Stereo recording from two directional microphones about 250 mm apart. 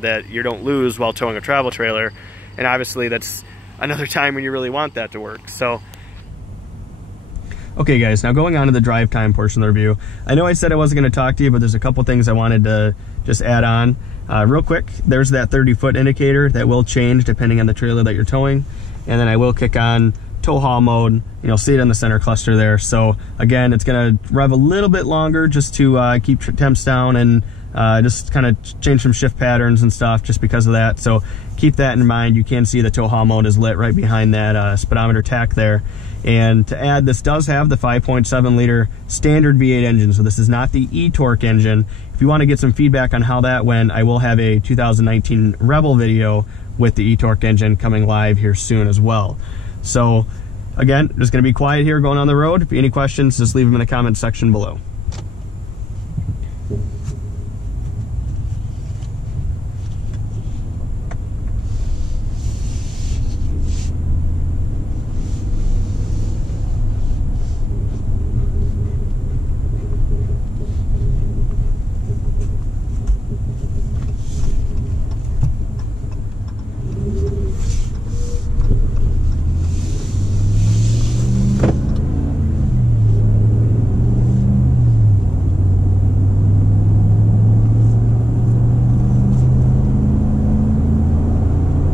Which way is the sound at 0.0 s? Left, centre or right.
Centre.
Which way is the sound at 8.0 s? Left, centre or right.
Left.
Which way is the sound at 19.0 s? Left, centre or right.
Centre.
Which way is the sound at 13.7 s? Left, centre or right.
Centre.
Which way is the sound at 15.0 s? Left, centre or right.
Left.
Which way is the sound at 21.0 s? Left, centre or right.
Left.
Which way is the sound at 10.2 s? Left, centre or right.
Left.